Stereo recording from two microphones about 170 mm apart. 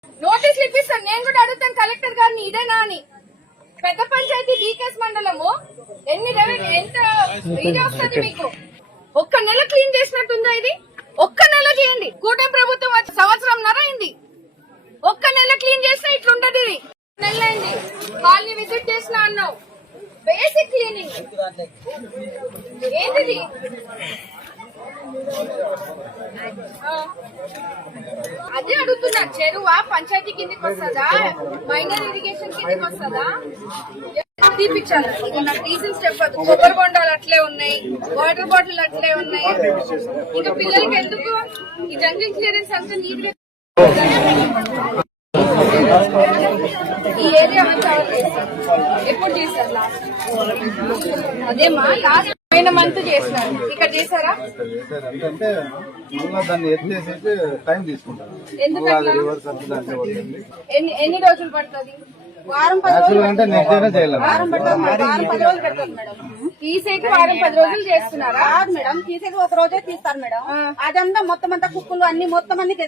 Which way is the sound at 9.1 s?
10° right (ahead or behind).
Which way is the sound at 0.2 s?
10° right (ahead or behind).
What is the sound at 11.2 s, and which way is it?
A woman's voice, centre (ahead or behind).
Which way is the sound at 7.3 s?
50° left (ahead or behind).